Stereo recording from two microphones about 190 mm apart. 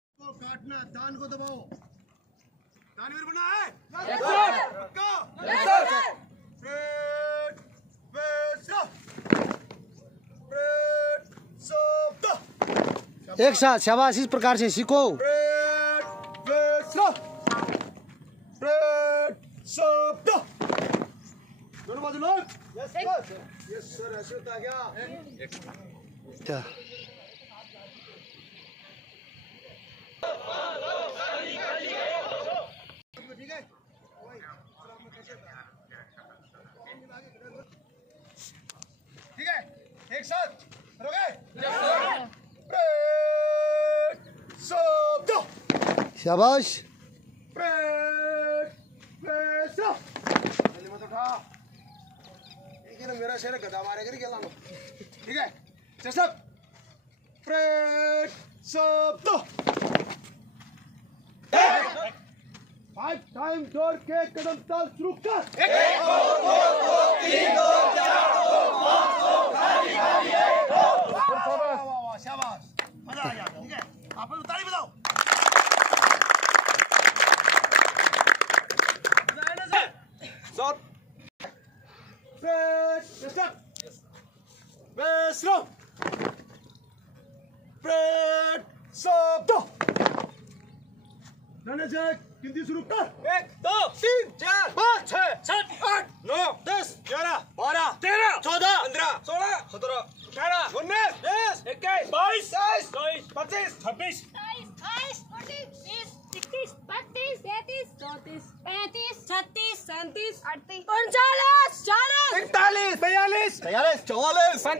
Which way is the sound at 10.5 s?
45° left (ahead or behind).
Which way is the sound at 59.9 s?
5° right (ahead or behind).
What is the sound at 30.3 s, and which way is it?
Battle cry, 25° left (ahead or behind).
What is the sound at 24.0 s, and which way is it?
Speech, 25° right (ahead or behind).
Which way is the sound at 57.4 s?
55° right (ahead or behind).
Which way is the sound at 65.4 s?
45° right (ahead or behind).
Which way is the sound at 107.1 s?
40° left (ahead or behind).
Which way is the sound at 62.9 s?
25° right (ahead or behind).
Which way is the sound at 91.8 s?
60° left (ahead or behind).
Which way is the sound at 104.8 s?
Centre (ahead or behind).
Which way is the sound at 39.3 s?
45° right (ahead or behind).